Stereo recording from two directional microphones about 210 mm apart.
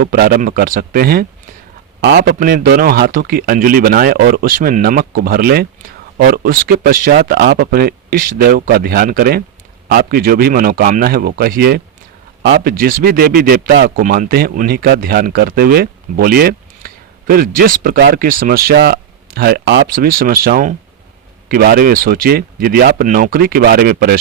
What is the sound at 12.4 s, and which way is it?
Speech, 45° right (ahead or behind).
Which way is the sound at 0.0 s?
45° right (ahead or behind).